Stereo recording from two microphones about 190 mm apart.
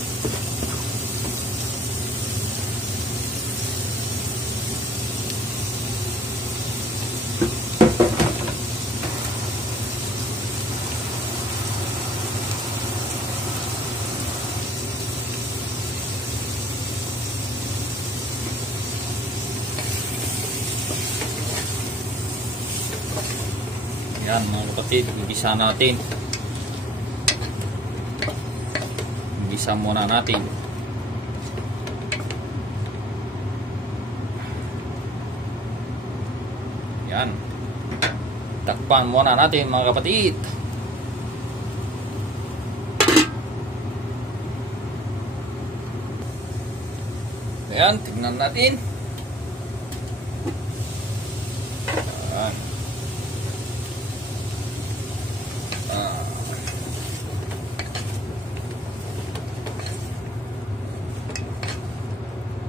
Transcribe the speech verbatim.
Yan mga kapatid, igisa natin. Igisa muna natin. Yan. Takpan muna natin mga kapatid. Yan, tignan natin. Yan.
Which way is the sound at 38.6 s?
40° right (ahead or behind).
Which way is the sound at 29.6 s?
50° right (ahead or behind).